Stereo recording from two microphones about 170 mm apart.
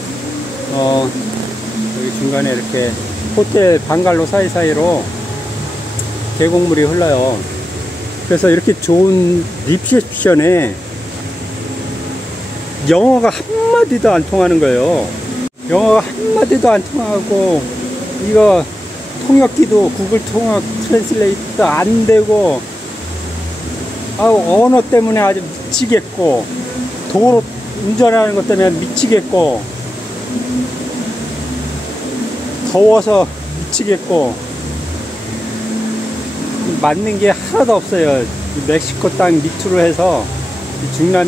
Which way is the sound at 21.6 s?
10° left (ahead or behind).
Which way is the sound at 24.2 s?
10° left (ahead or behind).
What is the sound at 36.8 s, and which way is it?
Speech, 5° left (ahead or behind).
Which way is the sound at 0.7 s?
25° left (ahead or behind).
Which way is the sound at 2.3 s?
15° left (ahead or behind).